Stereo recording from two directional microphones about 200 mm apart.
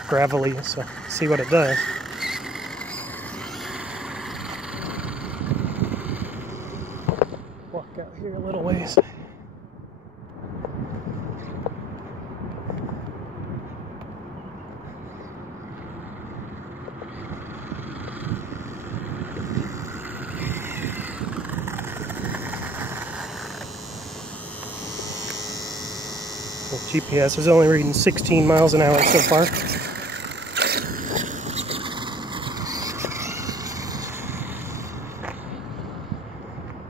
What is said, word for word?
gravelly, so see what it does. Walk out here a little ways. G P S is only reading sixteen miles an hour so far.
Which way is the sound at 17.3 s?
10° right (ahead or behind).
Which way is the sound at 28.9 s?
45° right (ahead or behind).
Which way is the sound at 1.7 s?
5° left (ahead or behind).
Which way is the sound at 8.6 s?
20° right (ahead or behind).